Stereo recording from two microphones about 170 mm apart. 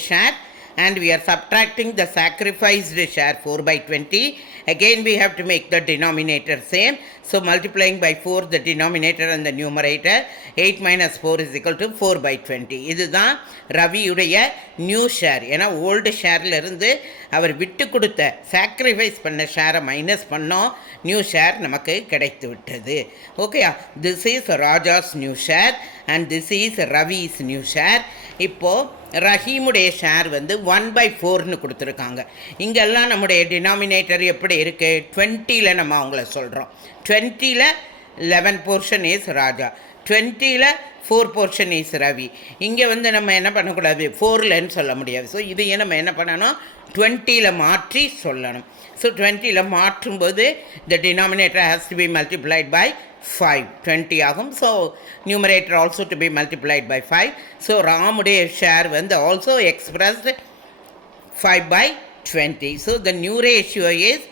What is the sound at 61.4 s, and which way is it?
Speech, 60° left (ahead or behind).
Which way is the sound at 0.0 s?
60° left (ahead or behind).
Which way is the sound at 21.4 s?
55° left (ahead or behind).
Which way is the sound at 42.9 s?
55° left (ahead or behind).